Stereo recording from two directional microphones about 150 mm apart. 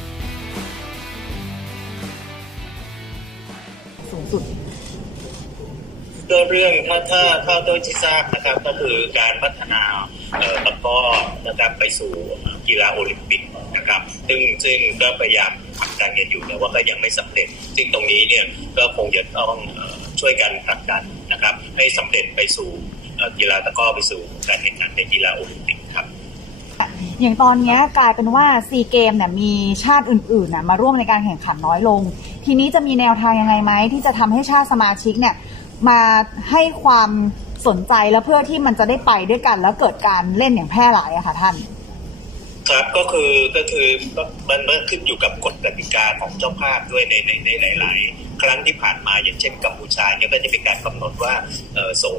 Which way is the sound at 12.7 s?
50° right (ahead or behind).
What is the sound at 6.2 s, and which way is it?
A man's voice, 55° right (ahead or behind).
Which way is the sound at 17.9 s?
55° right (ahead or behind).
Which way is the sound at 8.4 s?
50° right (ahead or behind).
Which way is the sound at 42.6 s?
45° right (ahead or behind).